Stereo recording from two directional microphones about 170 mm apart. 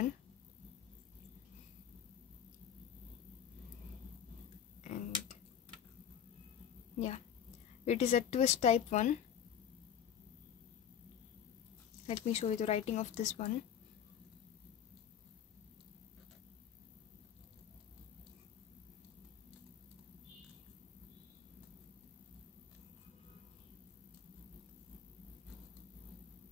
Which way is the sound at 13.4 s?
50° left (ahead or behind).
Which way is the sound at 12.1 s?
40° left (ahead or behind).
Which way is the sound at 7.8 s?
40° left (ahead or behind).